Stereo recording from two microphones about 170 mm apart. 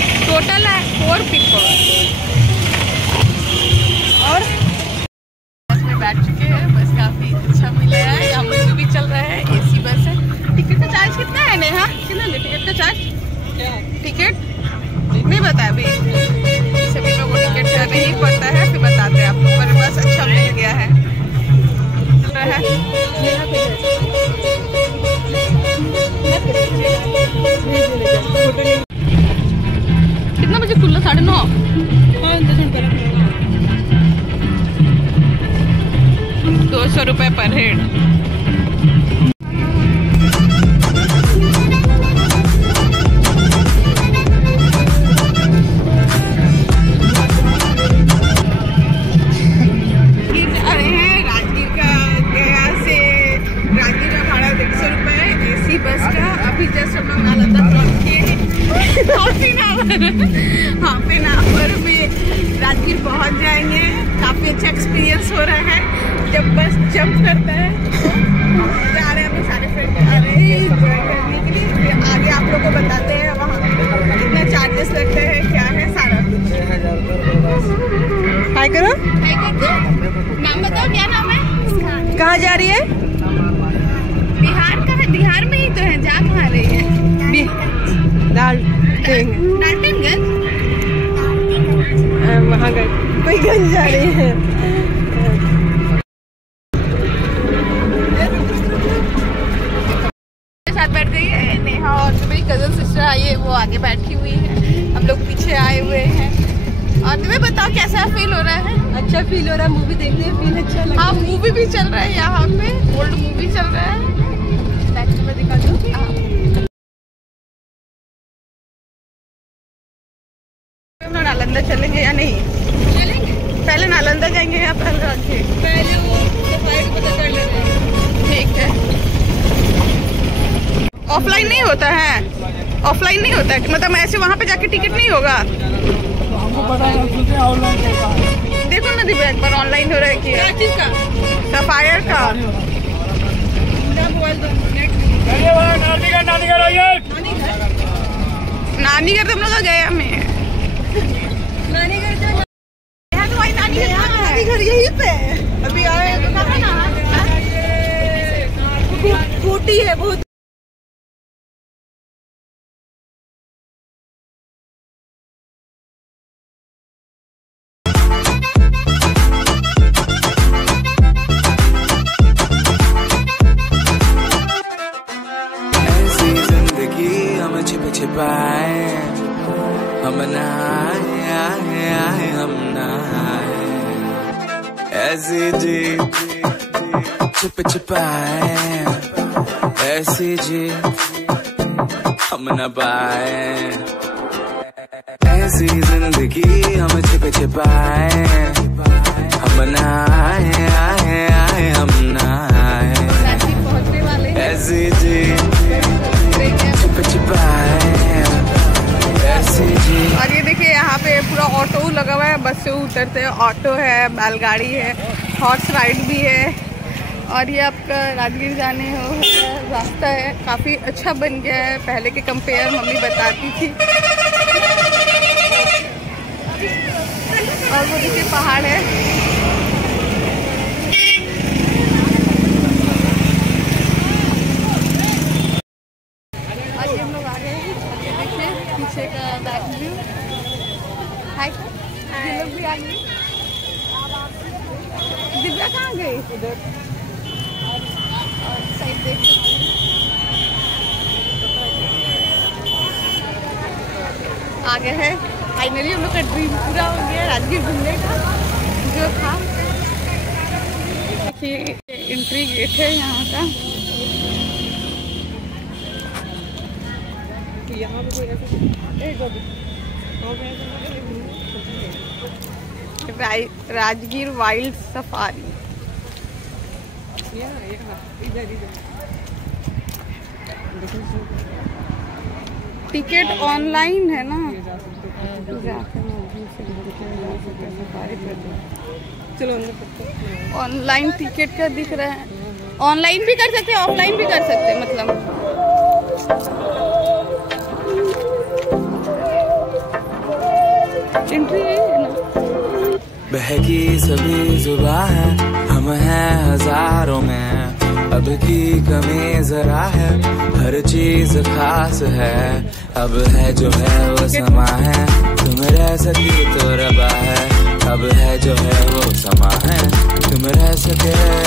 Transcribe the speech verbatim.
Total है four people और बस में बैठ चुके हैं। बस काफी अच्छा मिला है, यहाँ मजदूर भी चल रहा है, एसी बस है। टिकट का चार्ज कितना है नेहा? कितना है टिकट का चार्ज? टिकट नहीं बताया अभी, सभी लोगों को टिकट का नहीं पता है, फिर बताते हैं आपको। पर बस अच्छा मिल गया है। कितना बजे खुला? साढ़े नौ। दो सौ रुपये पर हेड। हाँ फिर नावर में राजगीर पहुंच जाएंगे। काफी अच्छा एक्सपीरियंस हो रहा है जब बस जंप करता है। जा रहे हैं अपने सारे फ्रेंड आ रहे हैं एंजॉय करने के लिए। फिर आगे आप लोग को बताते हैं वहाँ कितना चार्जेस लगते हैं, क्या है सारा कुछ। हाय करो, हाय करके नाम बताओ, क्या नाम है? कहाँ जा रही है? बिहार का है, बिहार में ही तो है। जा कहाँ रही है? डाल्टनगंज। वहाँ कोई गंज जा रही है। साथ बैठ गई है नेहा और जो मेरी कजन सिस्टर आई है वो आगे बैठी हुई है, हम लोग पीछे आए हुए हैं। और तुम्हें बताओ कैसा फील हो रहा है? अच्छा फील हो रहा है, मूवी देखने में फील अच्छा लग रहा है। हाँ मूवी भी चल रहा है यहाँ पे, ओल्ड मूवी चल रहा है। में दिखा दो। नालंदा चलेंगे या नहीं? चलेंगे। पहले नालंदा जाएंगे या पहले राजगीर? पहले वो सफाई को पता कर लेते हैं। ठीक है। ऑफलाइन नहीं होता है? ऑफलाइन नहीं होता है मतलब ऐसे वहाँ पे जाके टिकट नहीं होगा? देखो ना दिव्या एक बार ऑनलाइन हो रहा है क्या चीज का? सफायर का। नानी घर तो हम लोग गया में। नानी घर तुम्हारी नानी घर नानी घर यहीं पे अभी आए। स्कूटी है बहुत। छिपाए हम ना आए आए आए हम ना आए ऐसी जी छिप छिपाए ऐसी जी हम ना पाए ऐसी जिंदगी हम छिप छिपाए हम ना आए आए आए हम ना आए ऐसी जी छिप छिपाए ऐसी जी। और ये देखिए यहाँ पे पूरा ऑटो लगा हुआ है, बस से उतरते हैं, ऑटो है, बैलगाड़ी है, हॉर्स राइड भी है। और ये आपका राजगीर जाने हो रास्ता है, काफ़ी अच्छा बन गया है पहले के कंपेयर, मम्मी बताती थी। और वो देखिए पहाड़ है, और ये हम लोग आ गए हैं, देखिए पीछे का बैक व्यू। हाय, ये लोग भी आ गए। दिव्या कहाँ गई? उधर और साइड देख सकते हैं, आ गए हैं। फाइनली हम लोग का ड्रीम पूरा हो गया राजगीर घूमने का जो था। देखिए एंट्री गेट है यहाँ का, यहाँ पे Rajgir wild safari. Ticket online है ना, चलो ऑनलाइन टिकट का दिख रहा है। ऑनलाइन भी कर सकते हैं, ऑफलाइन भी कर सकते हैं, मतलब एंट्री है ना। बहकी सभी जुबां है, हम हैं हजारों में, अब की कमी जरा है, हर चीज खास है, अब है जो है वो समा है, तुम रह सकी तो रबा है, अब है जो है वो समा है, तुम रह सके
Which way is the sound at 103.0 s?
Centre (ahead or behind).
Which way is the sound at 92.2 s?
5° left (ahead or behind).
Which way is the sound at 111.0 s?
5° left (ahead or behind).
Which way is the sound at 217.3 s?
5° right (ahead or behind).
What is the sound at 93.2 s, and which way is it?
A woman's voice, 20° right (ahead or behind).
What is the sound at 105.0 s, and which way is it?
Speech, centre (ahead or behind).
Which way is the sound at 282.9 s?
5° left (ahead or behind).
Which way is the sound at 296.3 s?
Centre (ahead or behind).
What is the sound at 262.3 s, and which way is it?
Speech, centre (ahead or behind).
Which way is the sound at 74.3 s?
20° left (ahead or behind).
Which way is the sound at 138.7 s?
15° left (ahead or behind).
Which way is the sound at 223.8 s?
15° left (ahead or behind).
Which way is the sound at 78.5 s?
10° left (ahead or behind).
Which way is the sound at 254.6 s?
5° right (ahead or behind).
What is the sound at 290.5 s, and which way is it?
A woman's voice, centre (ahead or behind).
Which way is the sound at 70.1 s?
15° left (ahead or behind).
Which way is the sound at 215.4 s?
5° left (ahead or behind).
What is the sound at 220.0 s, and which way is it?
Speech, 5° left (ahead or behind).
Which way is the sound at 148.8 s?
Centre (ahead or behind).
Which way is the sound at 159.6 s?
15° left (ahead or behind).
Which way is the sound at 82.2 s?
10° left (ahead or behind).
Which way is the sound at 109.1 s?
10° left (ahead or behind).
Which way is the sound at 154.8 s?
10° left (ahead or behind).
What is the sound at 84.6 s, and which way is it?
Vehicle, 55° right (ahead or behind).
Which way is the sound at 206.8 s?
Centre (ahead or behind).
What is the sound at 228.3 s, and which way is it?
Speech, centre (ahead or behind).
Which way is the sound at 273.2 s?
5° left (ahead or behind).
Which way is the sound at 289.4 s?
65° right (ahead or behind).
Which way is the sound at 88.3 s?
Centre (ahead or behind).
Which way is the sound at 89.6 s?
55° right (ahead or behind).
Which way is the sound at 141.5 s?
10° left (ahead or behind).